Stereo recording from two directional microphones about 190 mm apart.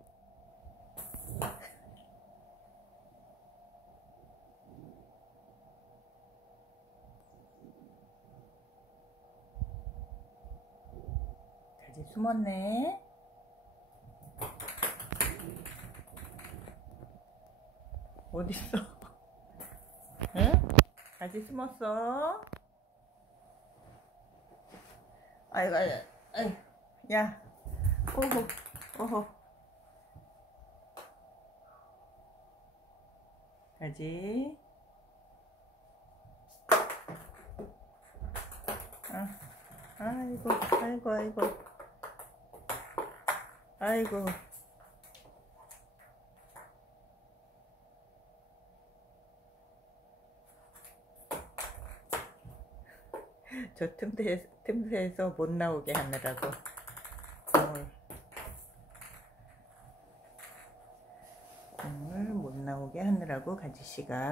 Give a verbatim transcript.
이제 숨었네. 어딨어? 응? 아직 숨었어? 아이고, 아이고, 아이고, 야, 오호, 오호. 가지. 아, 아이고, 아이고, 아이고, 아이고. 저 틈새, 틈새에서 못 나오게 하느라고. 오늘, 오늘 못 나오게 하느라고 가지씨가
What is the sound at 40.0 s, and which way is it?
Speech, 10° left (ahead or behind).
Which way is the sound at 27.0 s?
15° left (ahead or behind).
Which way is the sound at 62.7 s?
5° left (ahead or behind).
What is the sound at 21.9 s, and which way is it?
Speech, 10° left (ahead or behind).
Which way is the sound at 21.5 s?
5° right (ahead or behind).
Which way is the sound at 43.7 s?
10° left (ahead or behind).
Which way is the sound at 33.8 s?
20° left (ahead or behind).